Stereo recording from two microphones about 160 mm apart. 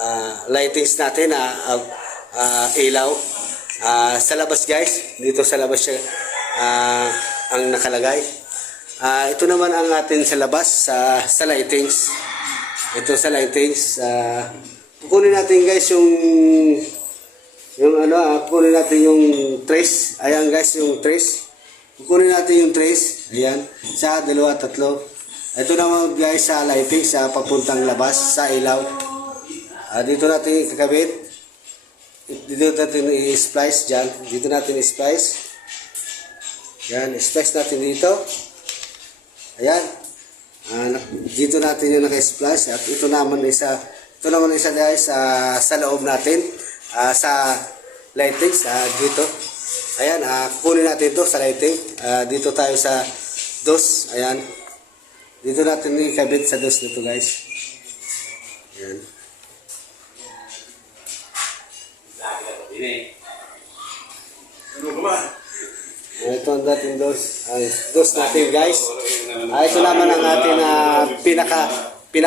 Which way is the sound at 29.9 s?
20° left (ahead or behind).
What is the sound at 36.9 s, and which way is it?
Speech, 20° left (ahead or behind).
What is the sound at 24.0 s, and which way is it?
Speech, 30° left (ahead or behind).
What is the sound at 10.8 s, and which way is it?
Speech, 10° left (ahead or behind).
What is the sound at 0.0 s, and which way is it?
Speech, 10° left (ahead or behind).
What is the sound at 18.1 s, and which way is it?
A man's voice, 5° right (ahead or behind).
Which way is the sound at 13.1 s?
10° left (ahead or behind).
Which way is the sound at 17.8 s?
5° right (ahead or behind).